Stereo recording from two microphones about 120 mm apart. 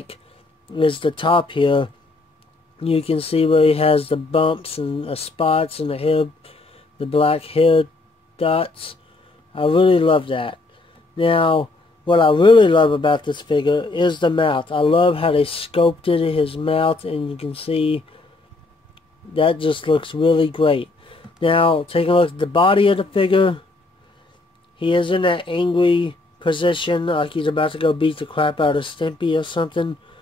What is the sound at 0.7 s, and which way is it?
Speech, 45° left (ahead or behind).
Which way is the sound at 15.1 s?
50° left (ahead or behind).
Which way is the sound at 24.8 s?
45° left (ahead or behind).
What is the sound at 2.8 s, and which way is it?
Speech, 55° left (ahead or behind).